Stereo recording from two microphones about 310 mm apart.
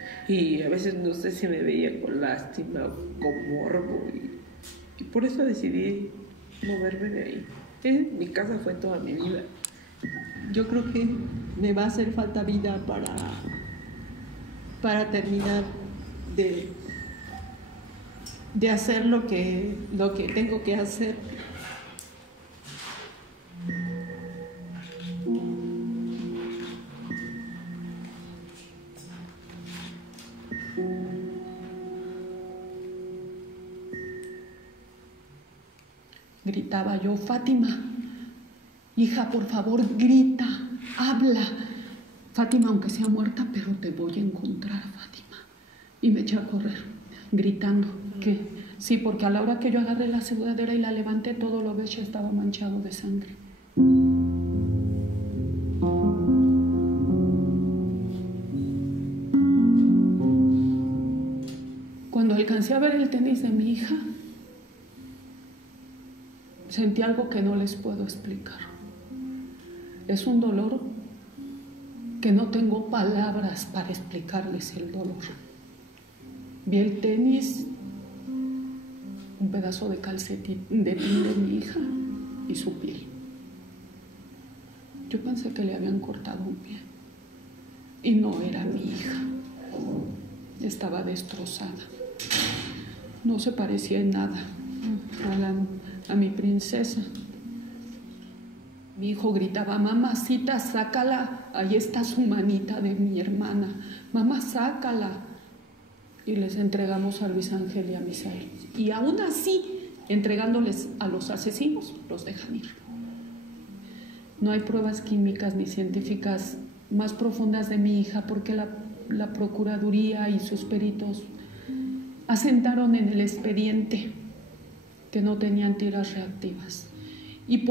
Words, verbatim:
Y a veces no sé si me veía con lástima o con morbo. Y, y por eso decidí moverme de ahí. Eh, mi casa fue toda mi vida. Yo creo que me va a hacer falta vida para, para terminar de, de hacer lo que, lo que tengo que hacer. Gritaba yo: Fátima, hija, por favor, grita, habla. Fátima, aunque sea muerta, pero te voy a encontrar, Fátima. Y me eché a correr, gritando que sí, porque a la hora que yo agarré la sudadera y la levanté, todo lo ves ya estaba manchado de sangre. Cuando alcancé a ver el tenis de mi hija, sentí algo que no les puedo explicar. Es un dolor que no tengo palabras para explicarles el dolor. Vi el tenis, un pedazo de calcetín de piel de mi hija y su piel. Yo pensé que le habían cortado un pie y no era mi hija. Estaba destrozada. No se parecía en nada a la a mi princesa. Mi hijo gritaba: mamacita, sácala, ahí está su manita de mi hermana, mamá, sácala. Y les entregamos a Luis Ángel y a Misael. Y aún así, entregándoles a los asesinos, los dejan ir. No hay pruebas químicas ni científicas más profundas de mi hija, porque la, la Procuraduría y sus peritos asentaron en el expediente que no tenían tiras reactivas. Y por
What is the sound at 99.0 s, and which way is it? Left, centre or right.
A woman's voice, right.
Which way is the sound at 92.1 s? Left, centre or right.
Right.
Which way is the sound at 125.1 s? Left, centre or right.
Right.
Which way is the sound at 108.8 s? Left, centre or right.
Right.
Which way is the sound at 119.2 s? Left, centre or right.
Right.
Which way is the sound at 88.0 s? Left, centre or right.
Right.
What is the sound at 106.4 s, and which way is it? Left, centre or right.
A woman's voice, right.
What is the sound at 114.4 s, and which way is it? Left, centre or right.
A woman's voice, right.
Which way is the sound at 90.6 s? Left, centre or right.
Right.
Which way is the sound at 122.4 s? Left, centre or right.
Right.